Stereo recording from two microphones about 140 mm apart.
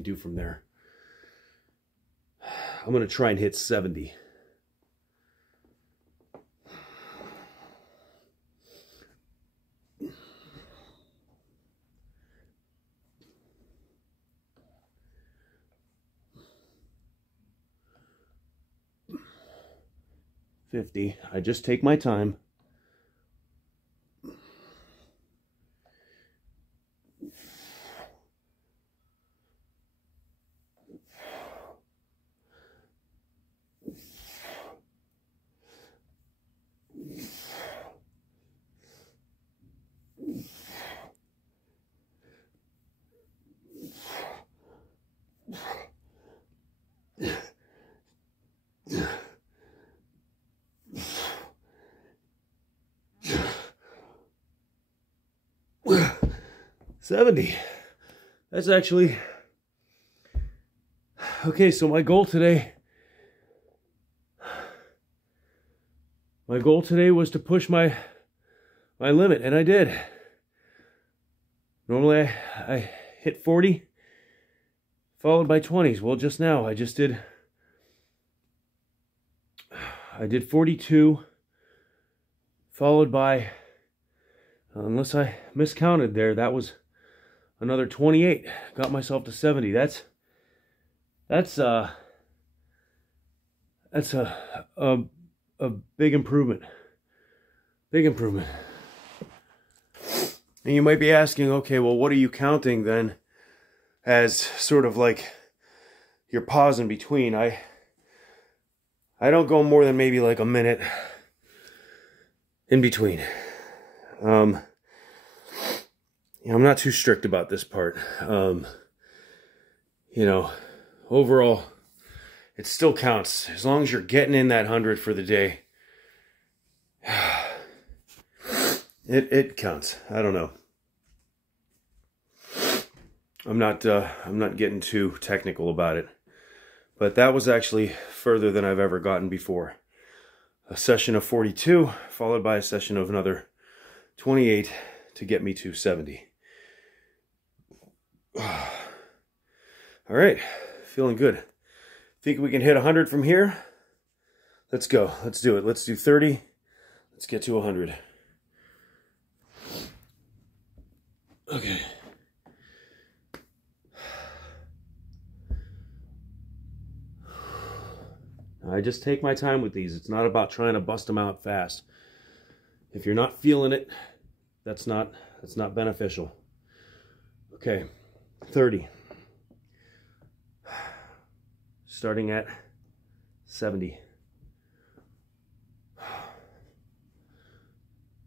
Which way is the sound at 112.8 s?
25° left (ahead or behind).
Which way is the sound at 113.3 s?
10° left (ahead or behind).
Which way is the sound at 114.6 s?
10° left (ahead or behind).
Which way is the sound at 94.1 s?
10° left (ahead or behind).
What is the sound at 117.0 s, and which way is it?
Speech, 20° left (ahead or behind).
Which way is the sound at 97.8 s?
25° left (ahead or behind).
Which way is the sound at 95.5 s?
10° left (ahead or behind).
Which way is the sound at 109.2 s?
10° left (ahead or behind).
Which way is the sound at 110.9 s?
30° left (ahead or behind).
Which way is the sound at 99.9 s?
20° left (ahead or behind).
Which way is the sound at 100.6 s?
10° left (ahead or behind).